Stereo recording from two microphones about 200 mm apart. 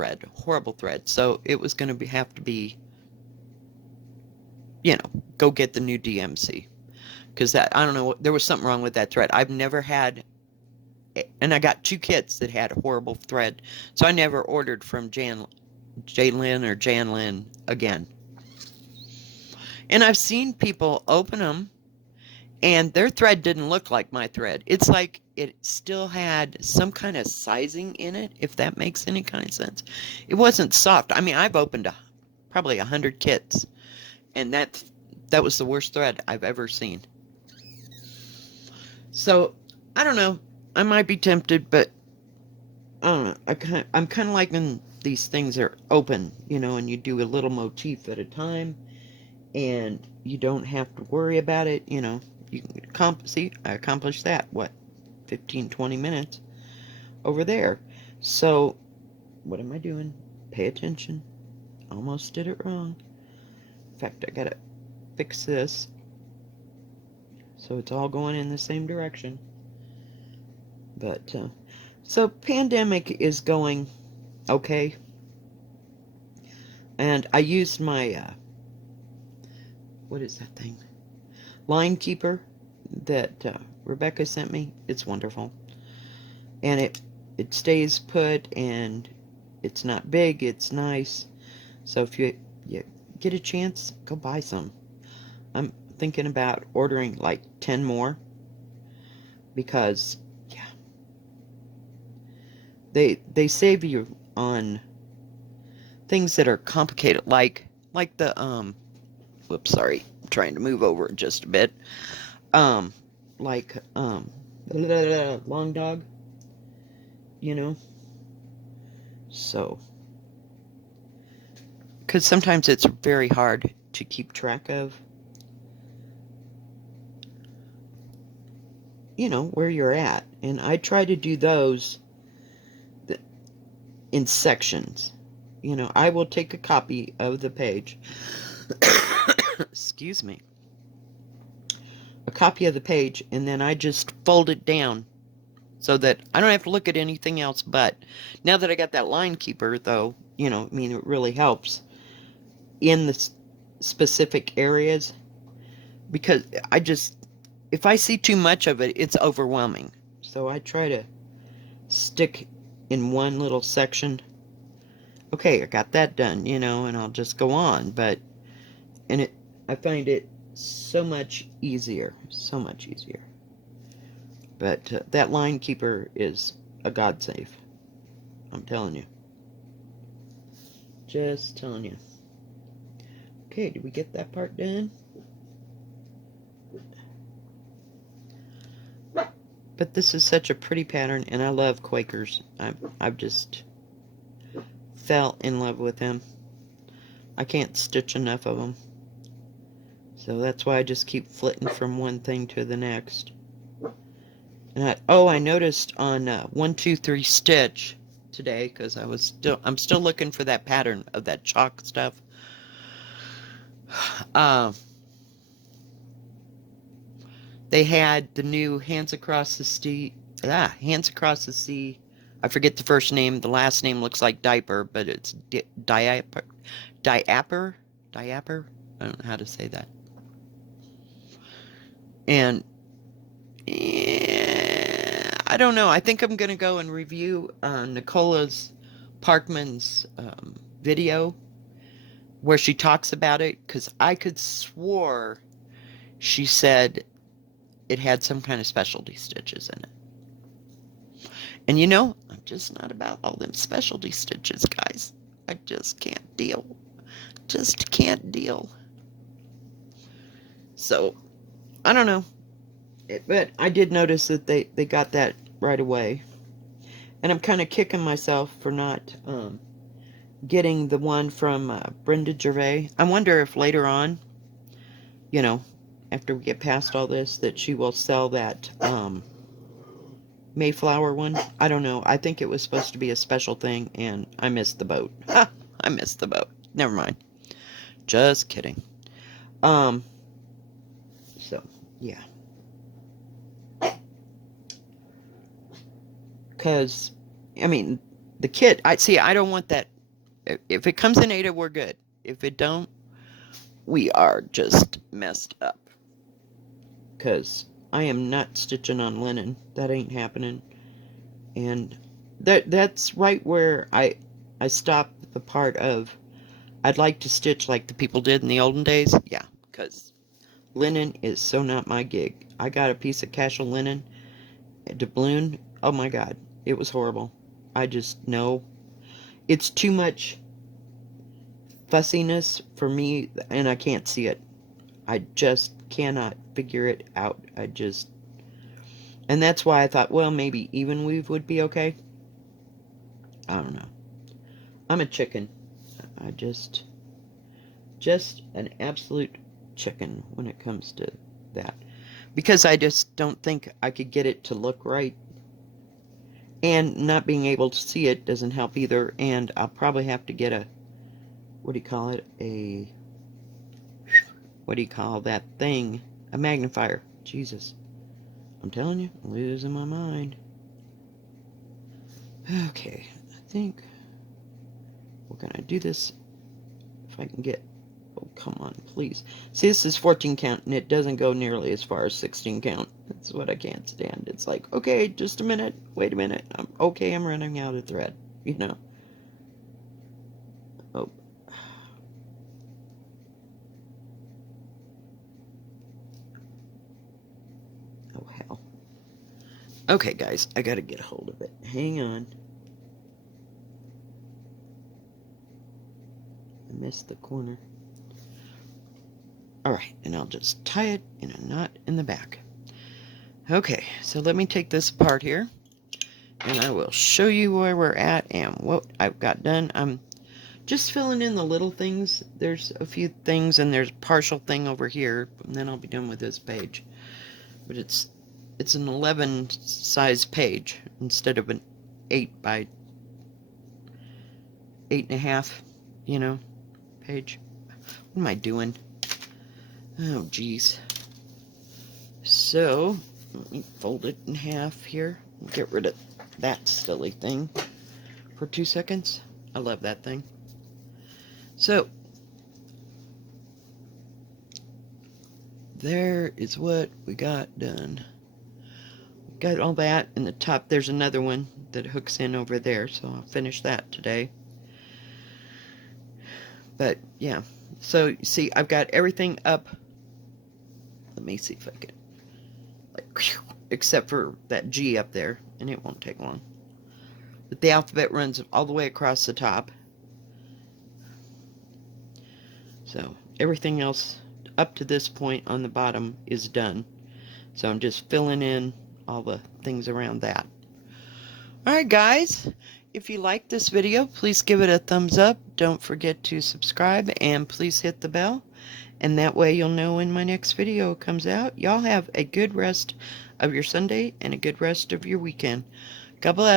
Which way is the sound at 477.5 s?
50° right (ahead or behind).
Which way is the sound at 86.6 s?
35° right (ahead or behind).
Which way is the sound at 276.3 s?
35° right (ahead or behind).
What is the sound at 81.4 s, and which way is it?
Speech, 35° right (ahead or behind).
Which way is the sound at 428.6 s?
55° right (ahead or behind).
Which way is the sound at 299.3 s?
55° right (ahead or behind).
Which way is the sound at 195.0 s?
35° right (ahead or behind).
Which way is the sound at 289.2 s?
35° right (ahead or behind).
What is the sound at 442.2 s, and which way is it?
Speech, 45° right (ahead or behind).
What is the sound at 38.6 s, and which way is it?
Speech, 55° right (ahead or behind).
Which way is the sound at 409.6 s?
35° right (ahead or behind).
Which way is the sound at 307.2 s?
30° right (ahead or behind).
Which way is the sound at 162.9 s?
35° right (ahead or behind).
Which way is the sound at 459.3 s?
45° right (ahead or behind).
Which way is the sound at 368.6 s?
30° right (ahead or behind).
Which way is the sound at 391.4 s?
25° right (ahead or behind).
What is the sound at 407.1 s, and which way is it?
Speech, 30° right (ahead or behind).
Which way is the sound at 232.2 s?
55° right (ahead or behind).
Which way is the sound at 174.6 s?
40° right (ahead or behind).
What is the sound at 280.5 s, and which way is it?
Speech, 35° right (ahead or behind).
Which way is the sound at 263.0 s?
45° right (ahead or behind).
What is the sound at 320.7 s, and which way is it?
Speech, 35° right (ahead or behind).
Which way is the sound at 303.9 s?
45° right (ahead or behind).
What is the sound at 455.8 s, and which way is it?
Speech, 45° right (ahead or behind).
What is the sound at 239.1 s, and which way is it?
Speech, 55° right (ahead or behind).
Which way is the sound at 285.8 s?
55° right (ahead or behind).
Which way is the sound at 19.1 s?
55° right (ahead or behind).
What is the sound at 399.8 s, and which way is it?
Speech, 55° right (ahead or behind).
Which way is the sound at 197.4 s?
40° right (ahead or behind).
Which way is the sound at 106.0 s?
40° right (ahead or behind).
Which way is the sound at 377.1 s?
30° right (ahead or behind).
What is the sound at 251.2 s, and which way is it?
Speech, 55° right (ahead or behind).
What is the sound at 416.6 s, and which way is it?
Speech, 55° right (ahead or behind).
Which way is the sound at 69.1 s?
40° right (ahead or behind).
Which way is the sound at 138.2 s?
50° right (ahead or behind).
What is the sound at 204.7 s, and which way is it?
Speech, 35° right (ahead or behind).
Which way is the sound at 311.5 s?
35° right (ahead or behind).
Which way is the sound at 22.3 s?
55° right (ahead or behind).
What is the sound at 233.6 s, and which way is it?
Burping, 55° right (ahead or behind).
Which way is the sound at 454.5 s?
45° right (ahead or behind).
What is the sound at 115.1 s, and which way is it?
Speech, 40° right (ahead or behind).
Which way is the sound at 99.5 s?
30° right (ahead or behind).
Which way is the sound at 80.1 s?
45° right (ahead or behind).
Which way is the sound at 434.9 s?
55° right (ahead or behind).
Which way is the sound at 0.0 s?
50° right (ahead or behind).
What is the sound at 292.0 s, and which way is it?
Speech, 40° right (ahead or behind).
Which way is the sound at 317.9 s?
55° right (ahead or behind).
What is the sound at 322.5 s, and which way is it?
Speech, 35° right (ahead or behind).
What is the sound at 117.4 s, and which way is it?
Speech, 35° right (ahead or behind).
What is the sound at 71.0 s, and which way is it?
Speech, 30° right (ahead or behind).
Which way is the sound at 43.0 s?
35° right (ahead or behind).